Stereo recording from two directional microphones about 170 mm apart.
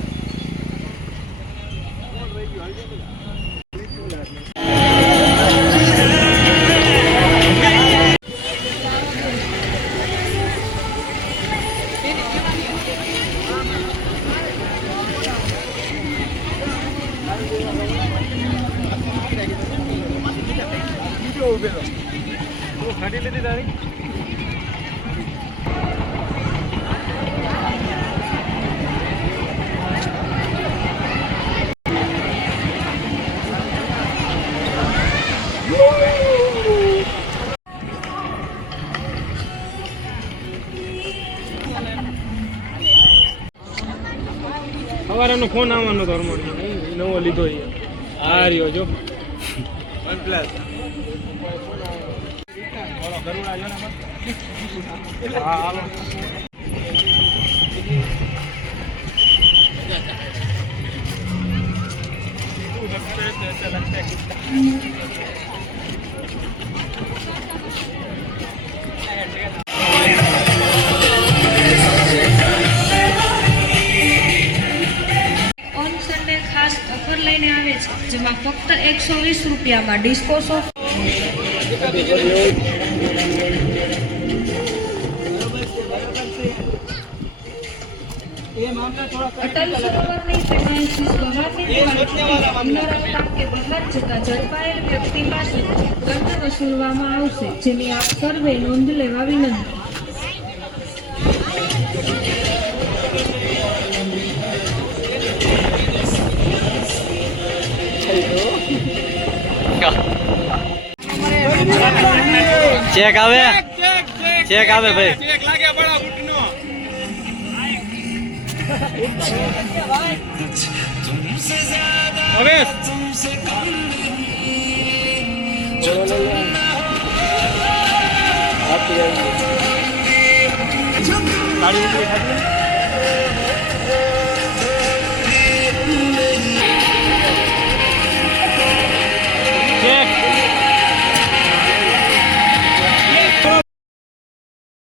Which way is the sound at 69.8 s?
10° left (ahead or behind).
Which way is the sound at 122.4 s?
90° right.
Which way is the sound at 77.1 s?
90° right.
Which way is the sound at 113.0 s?
Centre (ahead or behind).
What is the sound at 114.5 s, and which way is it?
Speech, 5° left (ahead or behind).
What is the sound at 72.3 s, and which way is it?
Music, 10° left (ahead or behind).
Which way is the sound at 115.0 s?
90° right.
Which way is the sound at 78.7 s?
90° right.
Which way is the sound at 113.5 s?
80° right.